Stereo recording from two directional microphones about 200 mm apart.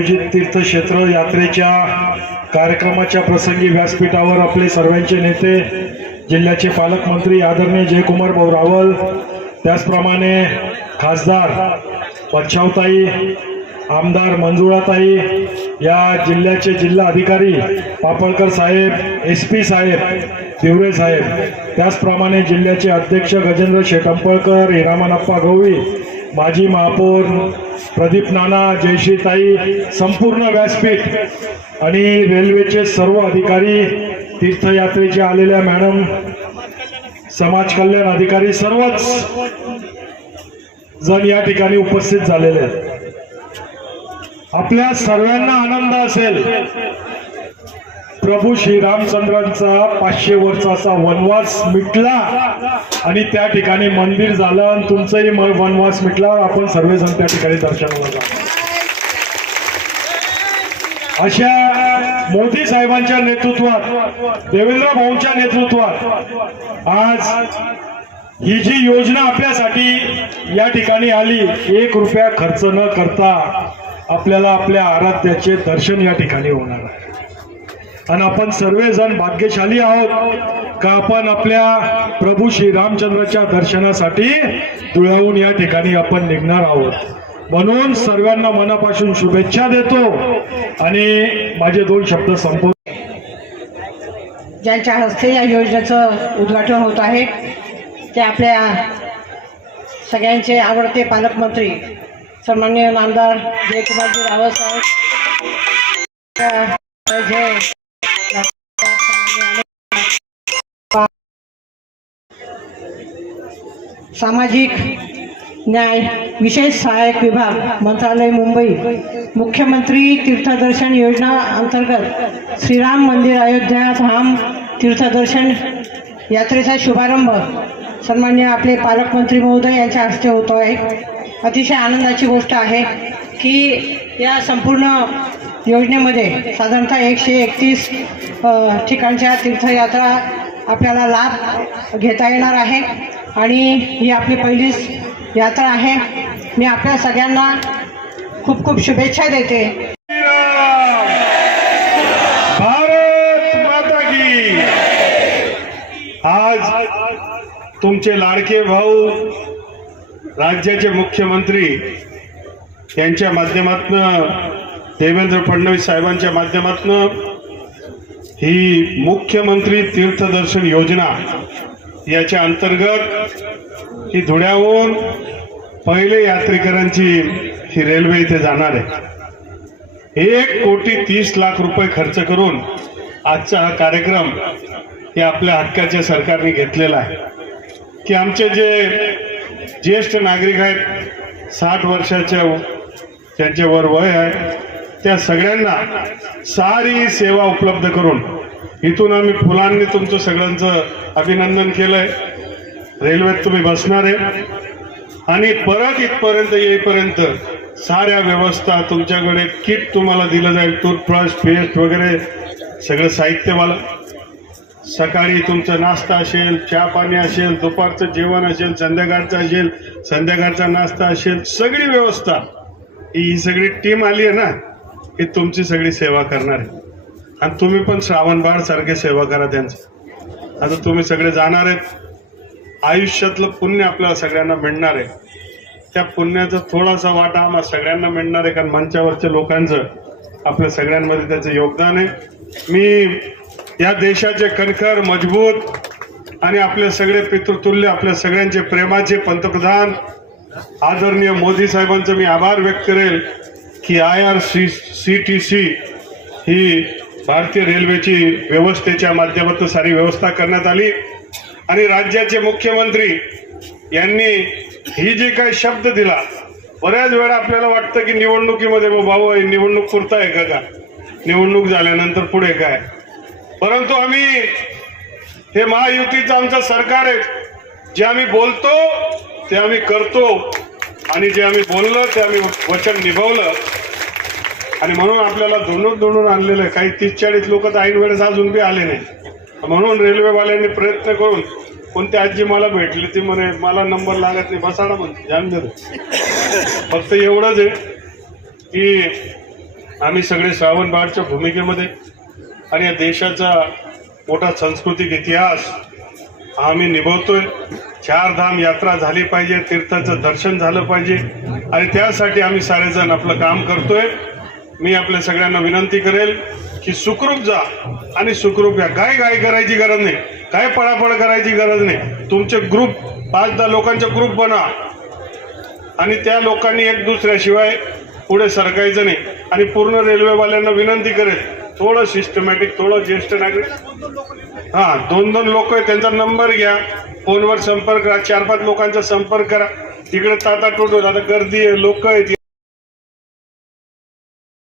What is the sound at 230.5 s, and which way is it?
A man's voice, 55° right (ahead or behind).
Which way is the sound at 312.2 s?
50° right (ahead or behind).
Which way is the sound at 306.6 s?
55° right (ahead or behind).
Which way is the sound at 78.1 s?
50° right (ahead or behind).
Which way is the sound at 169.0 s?
45° right (ahead or behind).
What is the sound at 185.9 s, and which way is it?
A man's voice, 45° right (ahead or behind).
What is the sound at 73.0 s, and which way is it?
A man's voice, 50° right (ahead or behind).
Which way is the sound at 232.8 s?
55° right (ahead or behind).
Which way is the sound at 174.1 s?
45° right (ahead or behind).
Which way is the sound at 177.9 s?
45° right (ahead or behind).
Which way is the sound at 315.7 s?
50° right (ahead or behind).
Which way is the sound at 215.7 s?
50° right (ahead or behind).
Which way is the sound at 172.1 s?
45° right (ahead or behind).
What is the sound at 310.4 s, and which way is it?
A man's voice, 50° right (ahead or behind).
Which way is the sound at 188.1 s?
45° right (ahead or behind).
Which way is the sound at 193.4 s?
45° right (ahead or behind).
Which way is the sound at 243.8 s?
50° right (ahead or behind).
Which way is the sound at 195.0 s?
45° right (ahead or behind).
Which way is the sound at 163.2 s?
50° right (ahead or behind).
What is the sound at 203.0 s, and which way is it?
A man's voice, 45° right (ahead or behind).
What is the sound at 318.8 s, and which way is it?
A man's voice, 55° right (ahead or behind).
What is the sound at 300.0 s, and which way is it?
A man's voice, 50° right (ahead or behind).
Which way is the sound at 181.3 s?
45° right (ahead or behind).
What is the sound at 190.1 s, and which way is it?
A man's voice, 45° right (ahead or behind).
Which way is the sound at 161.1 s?
45° right (ahead or behind).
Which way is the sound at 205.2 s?
45° right (ahead or behind).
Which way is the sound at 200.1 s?
45° right (ahead or behind).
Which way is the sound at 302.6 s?
50° right (ahead or behind).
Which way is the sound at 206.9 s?
45° right (ahead or behind).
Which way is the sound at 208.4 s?
45° right (ahead or behind).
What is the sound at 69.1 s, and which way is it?
A man's voice, 50° right (ahead or behind).